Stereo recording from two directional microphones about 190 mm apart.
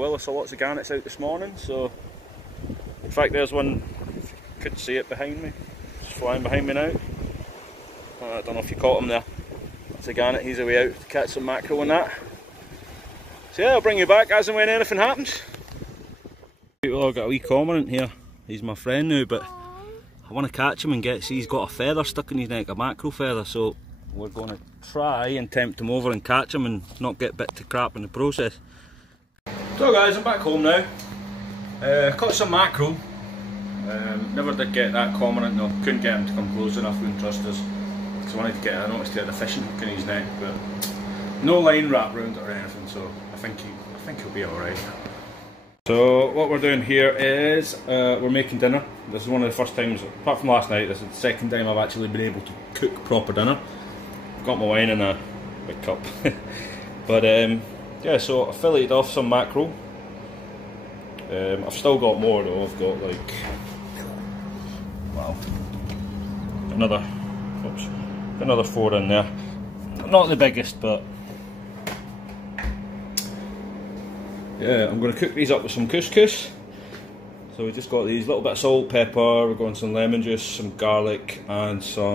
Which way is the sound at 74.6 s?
20° left (ahead or behind).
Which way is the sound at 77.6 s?
15° left (ahead or behind).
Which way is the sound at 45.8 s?
Centre (ahead or behind).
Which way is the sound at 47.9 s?
25° left (ahead or behind).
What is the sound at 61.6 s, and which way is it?
Speech, 5° left (ahead or behind).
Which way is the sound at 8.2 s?
10° right (ahead or behind).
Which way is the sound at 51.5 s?
25° left (ahead or behind).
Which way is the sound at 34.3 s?
10° left (ahead or behind).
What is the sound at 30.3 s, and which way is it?
Speech, 5° left (ahead or behind).